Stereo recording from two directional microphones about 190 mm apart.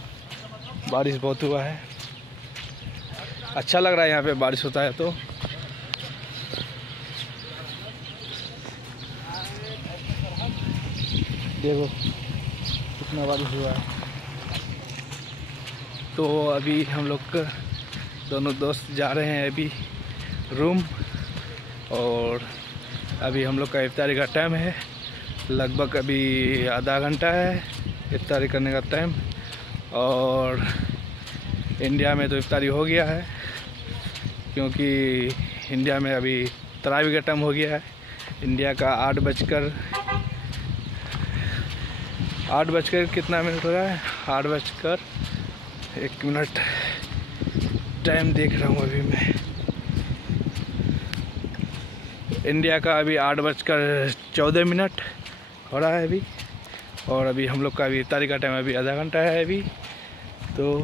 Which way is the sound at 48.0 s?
20° left (ahead or behind).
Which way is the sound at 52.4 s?
10° left (ahead or behind).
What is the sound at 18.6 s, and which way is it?
Speech, 10° left (ahead or behind).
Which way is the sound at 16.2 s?
10° left (ahead or behind).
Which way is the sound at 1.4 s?
5° left (ahead or behind).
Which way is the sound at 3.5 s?
15° left (ahead or behind).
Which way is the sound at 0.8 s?
15° left (ahead or behind).